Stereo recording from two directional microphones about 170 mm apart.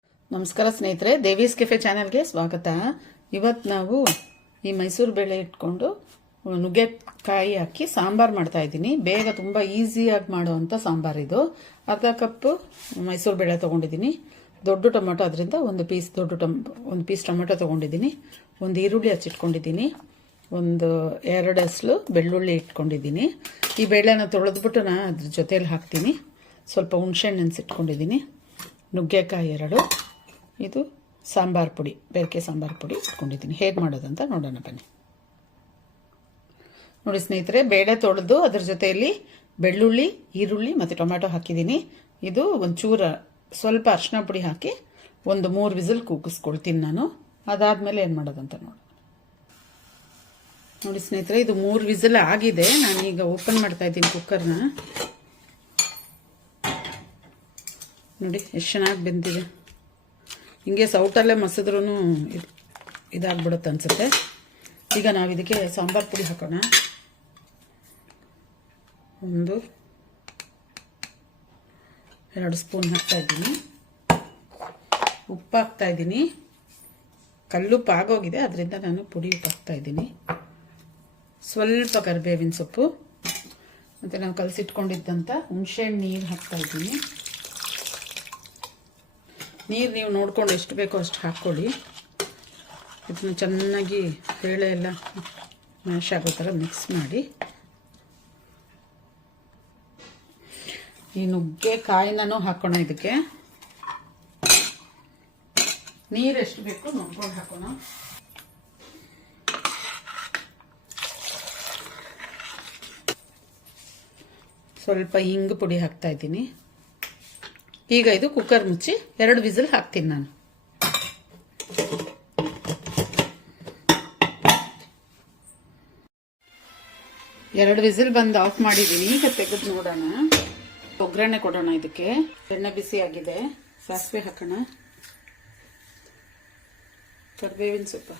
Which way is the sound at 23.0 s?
55° left (ahead or behind).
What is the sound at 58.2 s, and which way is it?
Speech, 50° left (ahead or behind).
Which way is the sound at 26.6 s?
40° left (ahead or behind).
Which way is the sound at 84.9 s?
45° left (ahead or behind).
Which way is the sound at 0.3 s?
30° left (ahead or behind).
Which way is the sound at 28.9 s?
45° left (ahead or behind).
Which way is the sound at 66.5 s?
80° left.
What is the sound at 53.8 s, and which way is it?
Speech, 60° left (ahead or behind).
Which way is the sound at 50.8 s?
35° left (ahead or behind).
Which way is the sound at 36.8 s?
35° left (ahead or behind).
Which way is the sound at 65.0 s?
55° left (ahead or behind).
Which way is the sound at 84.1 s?
65° left (ahead or behind).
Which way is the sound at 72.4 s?
70° left (ahead or behind).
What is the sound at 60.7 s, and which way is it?
Speech, 60° left (ahead or behind).